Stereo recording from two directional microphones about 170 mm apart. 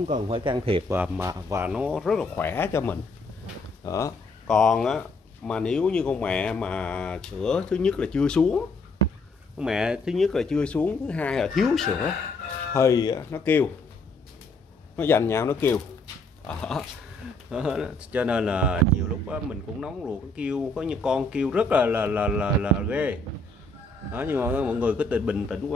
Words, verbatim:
cần phải can thiệp và mà và nó rất là khỏe cho mình đó. Còn á mà nếu như con mẹ mà sữa thứ nhất là chưa xuống, con mẹ thứ nhất là chưa xuống, thứ hai là thiếu sữa thì nó kêu, nó giành nhau nó kêu đó. Đó. Cho nên là nhiều lúc đó, mình cũng nóng ruột, kêu có như con kêu rất là là là là, là ghê đó. Nhưng mà mọi người cứ tự bình tĩnh qua.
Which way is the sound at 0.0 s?
40° right (ahead or behind).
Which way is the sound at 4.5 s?
5° left (ahead or behind).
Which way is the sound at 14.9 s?
15° left (ahead or behind).